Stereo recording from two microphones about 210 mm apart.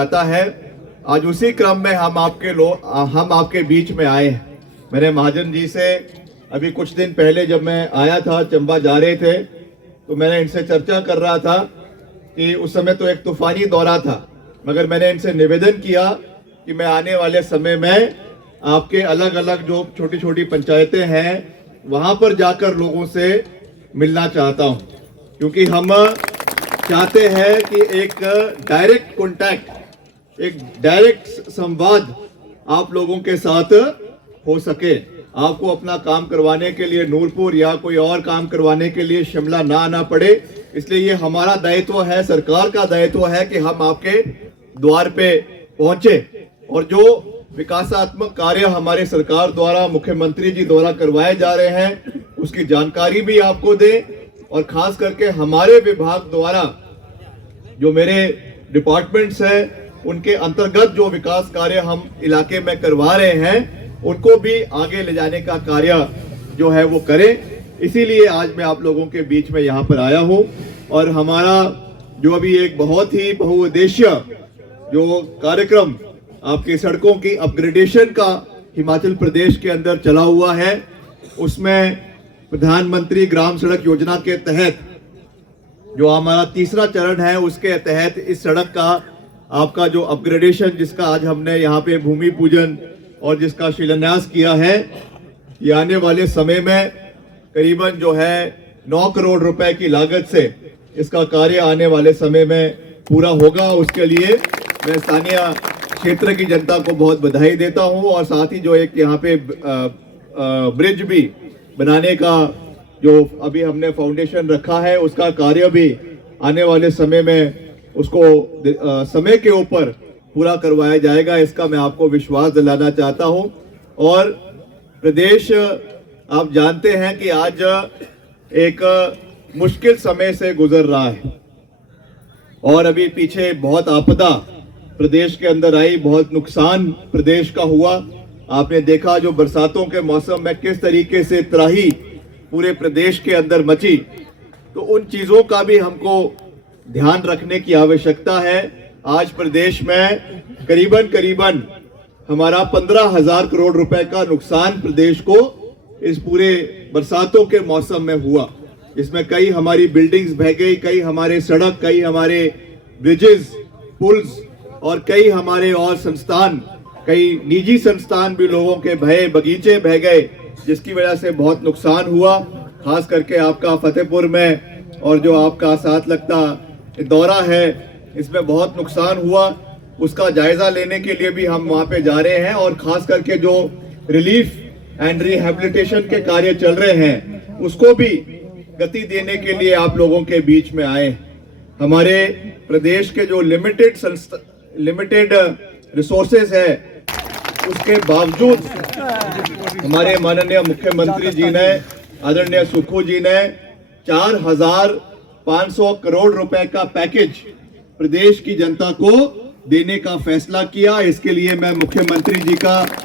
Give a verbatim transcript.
आता है। आज उसी क्रम में हम आपके लोग हम आपके बीच में आए हैं। मैंने महाजन जी से अभी कुछ दिन पहले जब मैं आया था, चंबा जा रहे थे, तो मैंने इनसे चर्चा कर रहा था कि उस समय तो एक तूफानी दौरा था, मगर मैंने इनसे निवेदन किया कि मैं आने वाले समय में आपके अलग अलग जो छोटी छोटी पंचायतें हैं वहाँ पर जाकर लोगों से मिलना चाहता हूँ, क्योंकि हम चाहते हैं कि एक डायरेक्ट कॉन्टैक्ट, एक डायरेक्ट संवाद आप लोगों के साथ हो सके। आपको अपना काम करवाने के लिए नूरपुर या कोई और काम करवाने के लिए शिमला ना आना पड़े। इसलिए ये हमारा दायित्व है, सरकार का दायित्व है कि हम आपके द्वार पे पहुंचे और जो विकासात्मक कार्य हमारे सरकार द्वारा, मुख्यमंत्री जी द्वारा करवाए जा रहे हैं उसकी जानकारी भी आपको दें, और खास करके हमारे विभाग द्वारा जो मेरे डिपार्टमेंट्स हैं उनके अंतर्गत जो विकास कार्य हम इलाके में करवा रहे हैं उनको भी आगे ले जाने का कार्य जो है वो करें। इसीलिए आज मैं आप लोगों के बीच में यहाँ पर आया हूँ। और हमारा जो अभी एक बहुत ही बहुउद्देश्य जो कार्यक्रम आपकी सड़कों की अपग्रेडेशन का हिमाचल प्रदेश के अंदर चला हुआ है, उसमें प्रधानमंत्री ग्राम सड़क योजना के तहत जो हमारा तीसरा चरण है उसके तहत इस सड़क का आपका जो अपग्रेडेशन, जिसका आज हमने यहाँ पे भूमि पूजन और जिसका शिलान्यास किया है, ये आने वाले समय में करीबन जो है नौ करोड़ रुपए की लागत से इसका कार्य आने वाले समय में पूरा होगा। उसके लिए मैं स्थानीय क्षेत्र की जनता को बहुत बधाई देता हूँ। और साथ ही जो एक यहाँ पे ब्रिज भी बनाने का जो अभी हमने फाउंडेशन रखा है उसका कार्य भी आने वाले समय में उसको समय के ऊपर पूरा करवाया जाएगा, इसका मैं आपको विश्वास दिलाना चाहता हूं। और प्रदेश आप जानते हैं कि आज एक मुश्किल समय से गुजर रहा है और अभी पीछे बहुत आपदा प्रदेश के अंदर आई, बहुत नुकसान प्रदेश का हुआ। आपने देखा जो बरसातों के मौसम में किस तरीके से त्राही पूरे प्रदेश के अंदर मची, तो उन चीज़ों का भी हमको ध्यान रखने की आवश्यकता है। आज प्रदेश में करीबन करीबन हमारा पंद्रह हजार करोड़ रुपए का नुकसान प्रदेश को इस पूरे बरसातों के मौसम में हुआ। इसमें कई हमारी बिल्डिंग्स बह गई, कई हमारे सड़क, कई हमारे ब्रिजेस, पुल्स और कई हमारे और संस्थान, कई निजी संस्थान भी लोगों के भय, बगीचे बह गए, जिसकी वजह से बहुत नुकसान हुआ। खास करके आपका फतेहपुर में और जो आपका साथ लगता दौरा है इसमें बहुत नुकसान हुआ। उसका जायजा लेने के लिए भी हम वहां पे जा रहे हैं और खास करके जो रिलीफ एंड रिहेबिलिटेशन के कार्य चल रहे हैं उसको भी गति देने के लिए आप लोगों के बीच में आए। हमारे प्रदेश के जो लिमिटेड लिमिटेड रिसोर्सेज है उसके बावजूद हमारे माननीय मुख्यमंत्री जी ने, आदरणीय सुक्खू जी ने चार हजार पाँच सौ करोड़ रुपए का पैकेज प्रदेश की जनता को देने का फैसला किया। इसके लिए मैं मुख्यमंत्री जी का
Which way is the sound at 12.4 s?
55° right (ahead or behind).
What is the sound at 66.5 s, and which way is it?
A man's voice, 60° right (ahead or behind).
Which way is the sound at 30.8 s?
60° right (ahead or behind).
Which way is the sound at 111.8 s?
55° right (ahead or behind).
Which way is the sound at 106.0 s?
60° right (ahead or behind).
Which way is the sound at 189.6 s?
55° right (ahead or behind).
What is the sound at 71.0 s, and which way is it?
A man's voice, 55° right (ahead or behind).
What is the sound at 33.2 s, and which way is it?
A man's voice, 60° right (ahead or behind).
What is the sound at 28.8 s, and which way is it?
A man's voice, 55° right (ahead or behind).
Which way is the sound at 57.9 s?
55° right (ahead or behind).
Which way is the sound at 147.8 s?
60° right (ahead or behind).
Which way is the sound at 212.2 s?
45° left (ahead or behind).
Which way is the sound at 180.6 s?
55° right (ahead or behind).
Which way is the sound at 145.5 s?
60° right (ahead or behind).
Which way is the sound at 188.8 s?
55° right (ahead or behind).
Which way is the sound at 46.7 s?
55° right (ahead or behind).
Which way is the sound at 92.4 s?
55° right (ahead or behind).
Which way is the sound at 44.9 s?
Centre (ahead or behind).